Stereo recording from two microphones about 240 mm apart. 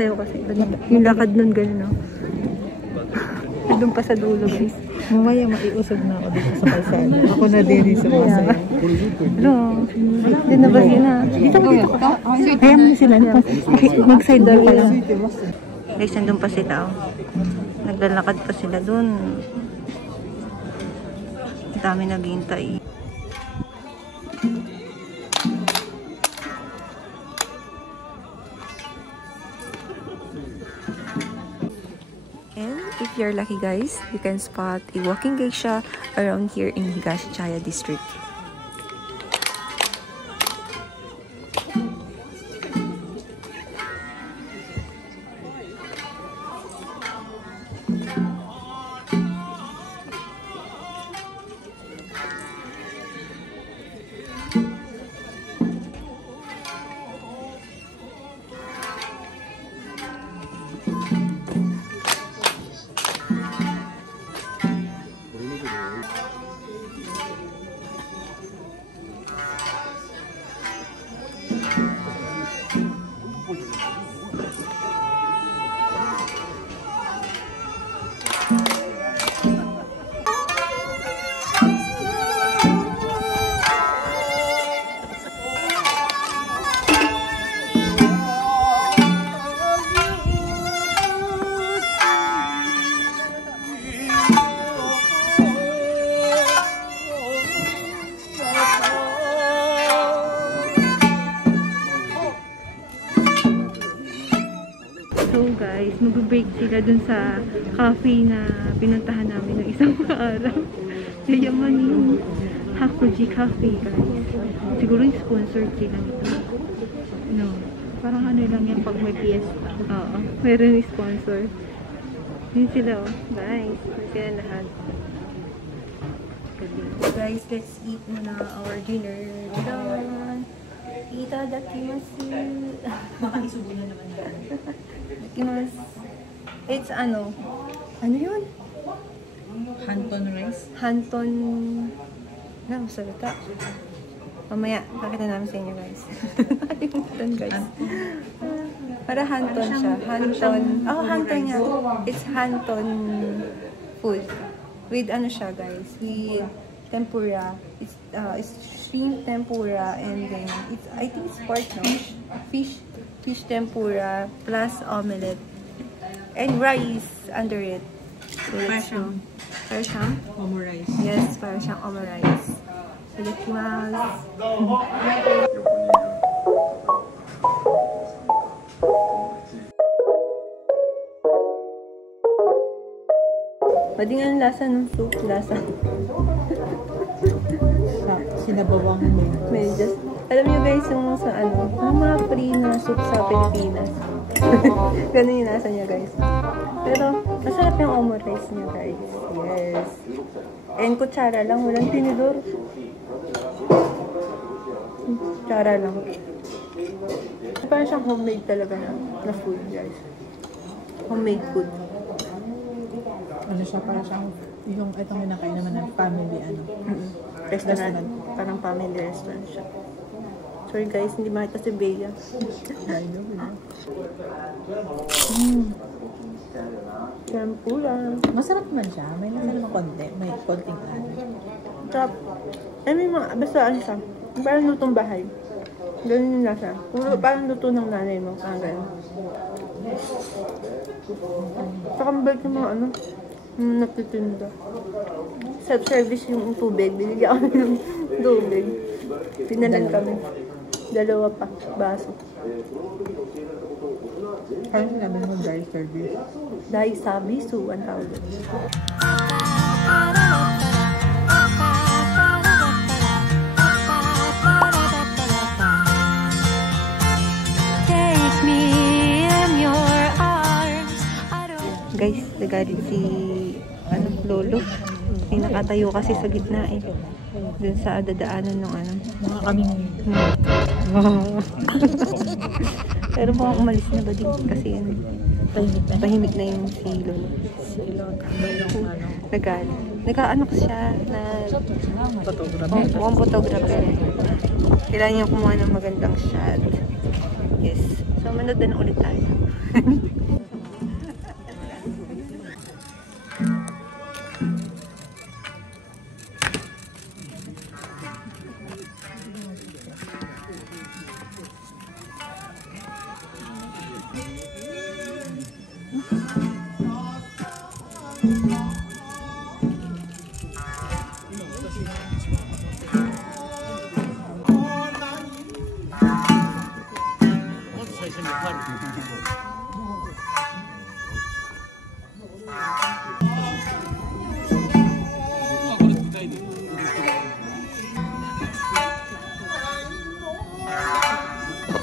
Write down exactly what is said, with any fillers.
Tayo kasi, yung lakad nun gano'n, no? Doon pa sa dulo, guys. Mamaya maiusog na ako dito sa kalsada. Ako na din yung sumasaya. Hello. Hindi na ba sila? Dito ko dito ka. Kaya mo sila. Mag-side door ka lang. Guys, nandun pa sila. Naglalakad pa sila doon. Ang dami naghihintay. If you're lucky guys, you can spot a walking geisha around here in Higashiyama district. Guys, mag-break sila dun sa cafe na pinuntahan namin ng isang araw. Yayaman yung Hakuji Cafe, guys. Siguro yung sponsored sila nito. No. Parang ano lang yan pag may fiesta. Oo. Meron yung sponsor. Yun sila, oh. Guys, sila lahat. So guys, let's eat muna our dinner. Done! Itadakimasu! Makaisubo na naman yan. Itadakimasu. It's ano? Ano yun? Hanton rice? Hanton... Ano, salita? Mamaya, pakita namin sa inyo guys. Hanton guys. Para hanton siya. Hanton. Oh, hanton nga. It's hanton food. With ano siya guys. With tempura. It's, uh, it's shrimp tempura and then it's, I think it's pork, no? Fish. Fish tempura plus omelette. And rice under it. So, para siyang omurice. Yes, para siyang omurice. ただきます。Pwede nga ang lasa ng soup. Lasa. Sinabawang mo. May just, alam nyo guys, yung sa ano, yung mga free na soup sa Pilipinas. Ganun yung lasa niya guys. Pero, masarap yung omurice niya guys. Yes. And kutsara lang, walang tinidor. Kutsara lang. Parang siyang homemade talaga na, na food guys. Homemade food. Ano siya, parang siyang yung itong kinakain naman ng family ano. Mm-hmm. Restaurant. Restaurant. Parang family restaurant siya. Sorry guys, hindi makita si Bea. I know, I know. Mm. Tempura. Masarap man siya. May nasa naman konti. May konting ano. Sarap. Eh, may mga, basta ano siya. Parang lutong bahay. Ganun yung lasa. Parang luto ng nanay mo. Parang ganun. Saka mabalik yung mga ano. Hmm, nagtitinda. Self-service yung tubig. Binigyan kami ng tubig. Pinalan kami. Dalawa pa. Baso. Ano sinabi mo dry service? Dry service. So, one thousand. Take me in your arms. Guys, nagalit si ano, lolo. Ay, nakatayo kasi sa gitna eh. Dun sa dadaanan ng ano. Mga kaming. Pero mukhang umalis na ba din? Kasi ano, tahimik na yung si lolo. Nagalit. Nagkaanak siya na photographer. Mukhang photographer. Kailangan niya kumuha ng magandang shot. Yes. So, manood na ulit tayo.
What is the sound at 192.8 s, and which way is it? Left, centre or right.
Speech, centre.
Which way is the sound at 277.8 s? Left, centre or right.
Centre.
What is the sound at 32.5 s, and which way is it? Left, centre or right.
Speech, centre.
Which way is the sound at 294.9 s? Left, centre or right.
Centre.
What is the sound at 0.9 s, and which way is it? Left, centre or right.
Speech, centre.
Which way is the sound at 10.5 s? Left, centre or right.
Centre.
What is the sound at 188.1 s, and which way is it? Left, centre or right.
A woman's voice, right.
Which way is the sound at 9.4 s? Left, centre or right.
Centre.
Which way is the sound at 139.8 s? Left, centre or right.
Left.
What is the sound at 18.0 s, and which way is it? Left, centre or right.
Speech, centre.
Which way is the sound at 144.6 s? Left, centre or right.
Centre.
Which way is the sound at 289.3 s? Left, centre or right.
Centre.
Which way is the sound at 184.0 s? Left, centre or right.
Centre.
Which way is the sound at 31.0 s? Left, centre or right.
Centre.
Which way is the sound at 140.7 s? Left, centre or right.
Centre.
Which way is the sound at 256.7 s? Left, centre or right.
Left.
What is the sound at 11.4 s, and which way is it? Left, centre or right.
A woman's voice, left.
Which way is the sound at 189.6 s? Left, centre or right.
Centre.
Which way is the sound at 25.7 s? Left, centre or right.
Centre.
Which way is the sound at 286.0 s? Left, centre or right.
Centre.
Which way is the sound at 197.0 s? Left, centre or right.
Centre.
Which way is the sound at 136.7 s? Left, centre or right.
Centre.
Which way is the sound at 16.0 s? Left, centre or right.
Centre.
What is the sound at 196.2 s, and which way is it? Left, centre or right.
Music, centre.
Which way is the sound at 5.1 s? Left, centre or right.
Left.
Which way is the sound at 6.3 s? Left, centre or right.
Centre.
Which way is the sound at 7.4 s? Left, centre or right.
Left.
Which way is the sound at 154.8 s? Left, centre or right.
Centre.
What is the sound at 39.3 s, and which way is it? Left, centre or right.
Music, left.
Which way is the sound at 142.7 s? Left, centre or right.
Centre.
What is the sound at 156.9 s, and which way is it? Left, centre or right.
A woman's voice, centre.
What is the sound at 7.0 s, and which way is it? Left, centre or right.
Speech, left.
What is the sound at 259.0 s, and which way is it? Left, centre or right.
Music, centre.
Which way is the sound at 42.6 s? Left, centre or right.
Left.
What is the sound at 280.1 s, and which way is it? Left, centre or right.
Speech, centre.